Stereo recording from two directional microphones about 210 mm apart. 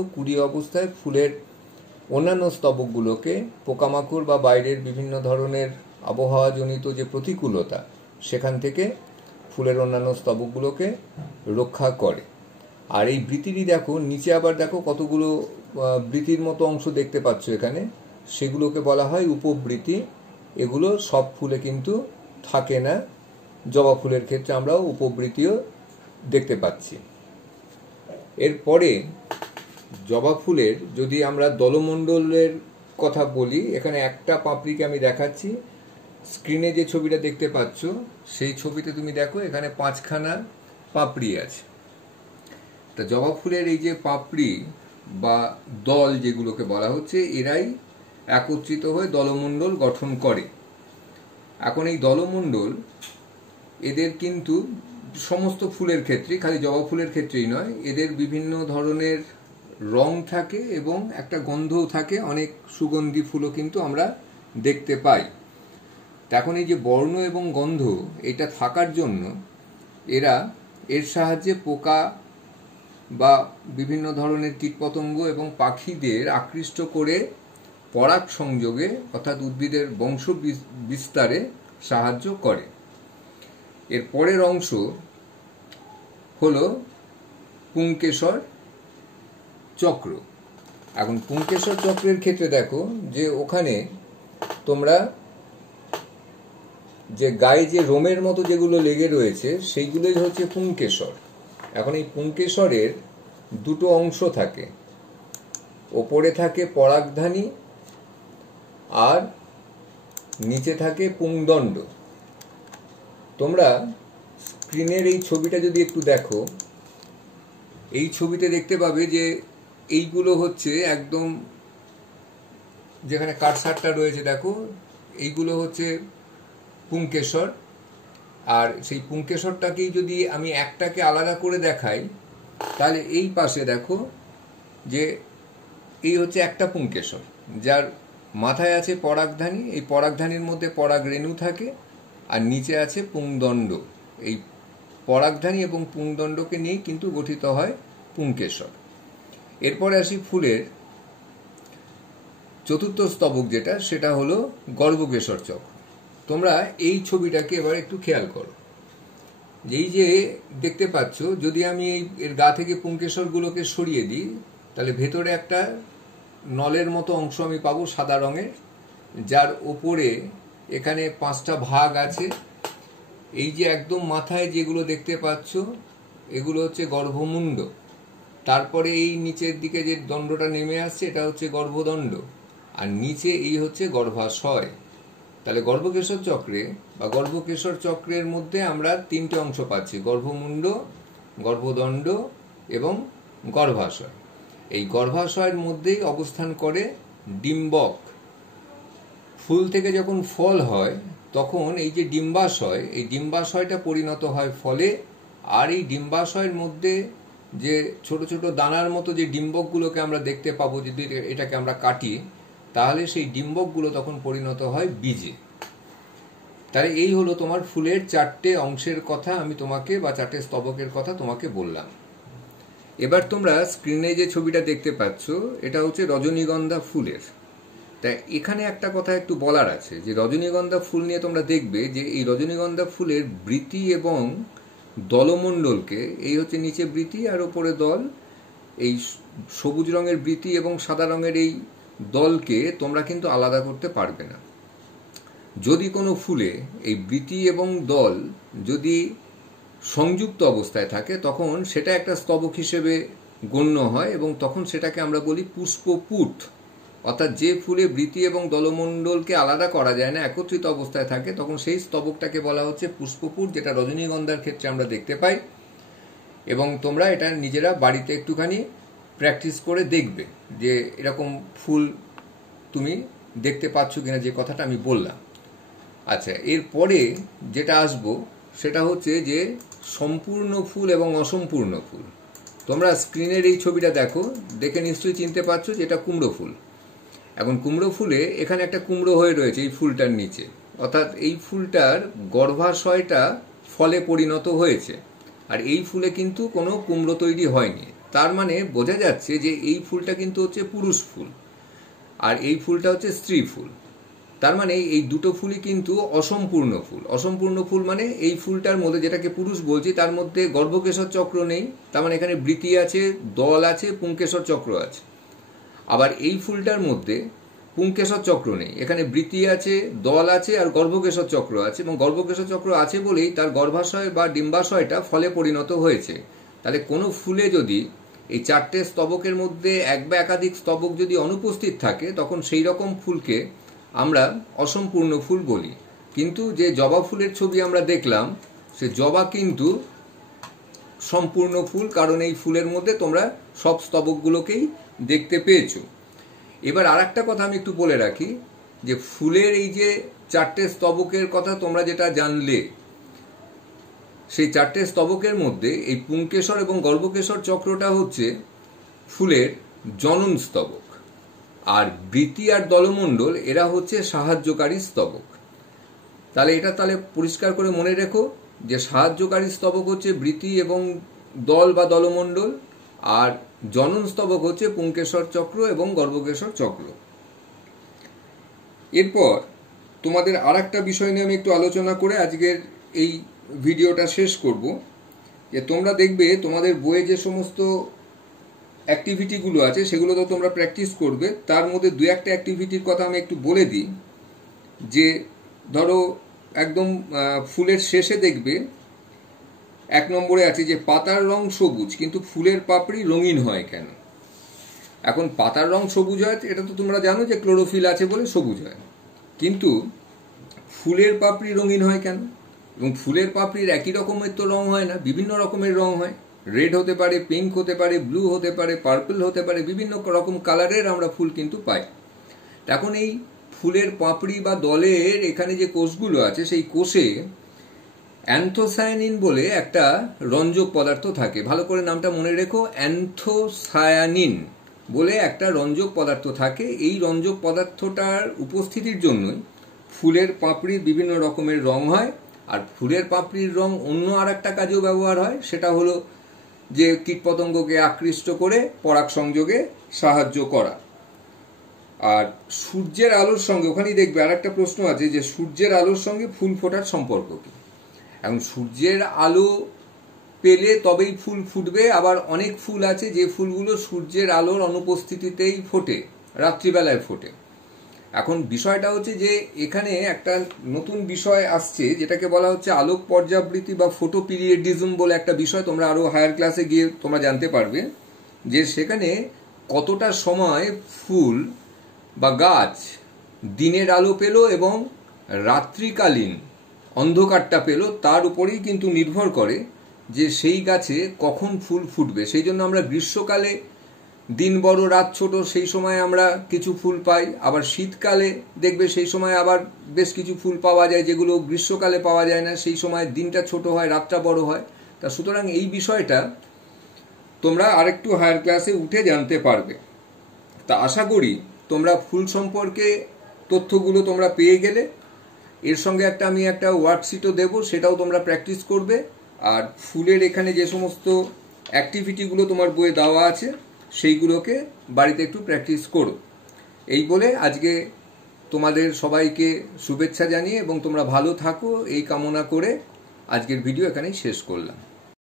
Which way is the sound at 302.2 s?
45° left (ahead or behind).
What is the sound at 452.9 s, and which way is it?
Speech, 45° left (ahead or behind).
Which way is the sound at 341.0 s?
45° left (ahead or behind).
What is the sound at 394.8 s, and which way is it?
A man's voice, 45° left (ahead or behind).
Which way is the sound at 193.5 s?
35° left (ahead or behind).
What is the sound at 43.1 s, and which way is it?
Speech, 45° left (ahead or behind).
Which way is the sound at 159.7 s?
40° left (ahead or behind).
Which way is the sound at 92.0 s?
40° left (ahead or behind).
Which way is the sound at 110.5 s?
35° left (ahead or behind).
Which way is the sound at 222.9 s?
45° left (ahead or behind).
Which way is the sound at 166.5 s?
40° left (ahead or behind).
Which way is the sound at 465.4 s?
50° left (ahead or behind).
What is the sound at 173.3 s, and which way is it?
A man's voice, 35° left (ahead or behind).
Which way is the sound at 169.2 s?
40° left (ahead or behind).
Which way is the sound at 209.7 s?
40° left (ahead or behind).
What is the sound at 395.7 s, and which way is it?
Speech, 45° left (ahead or behind).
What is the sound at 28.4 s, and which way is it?
Speech, 35° left (ahead or behind).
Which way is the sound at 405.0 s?
50° left (ahead or behind).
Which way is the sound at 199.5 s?
40° left (ahead or behind).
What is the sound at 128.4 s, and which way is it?
Speech, 35° left (ahead or behind).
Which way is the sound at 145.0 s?
40° left (ahead or behind).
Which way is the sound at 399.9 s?
45° left (ahead or behind).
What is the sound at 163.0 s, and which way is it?
A man's voice, 35° left (ahead or behind).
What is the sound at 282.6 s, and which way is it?
Speech, 45° left (ahead or behind).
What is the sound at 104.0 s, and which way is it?
Speech, 35° left (ahead or behind).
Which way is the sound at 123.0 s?
35° left (ahead or behind).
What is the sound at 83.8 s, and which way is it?
Speech, 45° left (ahead or behind).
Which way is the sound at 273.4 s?
40° left (ahead or behind).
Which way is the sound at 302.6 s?
45° left (ahead or behind).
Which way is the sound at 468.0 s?
50° left (ahead or behind).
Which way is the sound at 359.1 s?
50° left (ahead or behind).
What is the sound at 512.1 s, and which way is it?
A man's voice, 50° left (ahead or behind).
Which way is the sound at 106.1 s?
35° left (ahead or behind).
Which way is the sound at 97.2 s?
30° left (ahead or behind).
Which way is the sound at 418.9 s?
45° left (ahead or behind).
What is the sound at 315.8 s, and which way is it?
Speech, 45° left (ahead or behind).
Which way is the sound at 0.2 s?
35° left (ahead or behind).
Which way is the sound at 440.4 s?
45° left (ahead or behind).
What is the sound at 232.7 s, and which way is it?
Speech, 45° left (ahead or behind).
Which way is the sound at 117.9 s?
40° left (ahead or behind).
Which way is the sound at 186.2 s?
35° left (ahead or behind).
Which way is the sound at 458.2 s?
50° left (ahead or behind).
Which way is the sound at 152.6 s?
45° left (ahead or behind).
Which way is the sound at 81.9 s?
50° left (ahead or behind).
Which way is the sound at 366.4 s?
45° left (ahead or behind).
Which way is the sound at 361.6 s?
50° left (ahead or behind).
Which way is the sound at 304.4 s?
45° left (ahead or behind).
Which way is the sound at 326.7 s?
45° left (ahead or behind).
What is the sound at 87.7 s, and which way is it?
Speech, 50° left (ahead or behind).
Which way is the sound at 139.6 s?
40° left (ahead or behind).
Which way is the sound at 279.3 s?
45° left (ahead or behind).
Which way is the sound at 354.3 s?
45° left (ahead or behind).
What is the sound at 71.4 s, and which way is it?
Speech, 45° left (ahead or behind).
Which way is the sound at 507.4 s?
50° left (ahead or behind).